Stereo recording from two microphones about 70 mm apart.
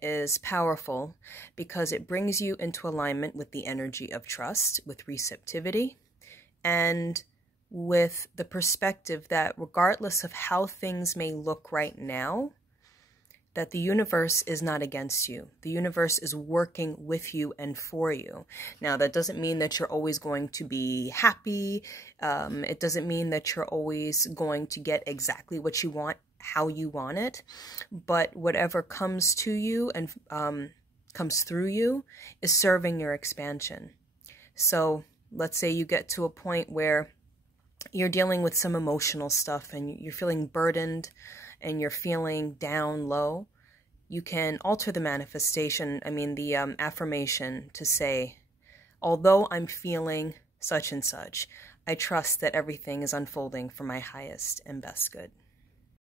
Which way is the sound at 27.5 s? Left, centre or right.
Left.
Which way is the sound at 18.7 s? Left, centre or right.
Left.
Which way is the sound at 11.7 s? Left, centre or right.
Left.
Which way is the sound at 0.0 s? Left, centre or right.
Left.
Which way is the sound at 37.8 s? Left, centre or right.
Left.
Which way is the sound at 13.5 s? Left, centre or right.
Left.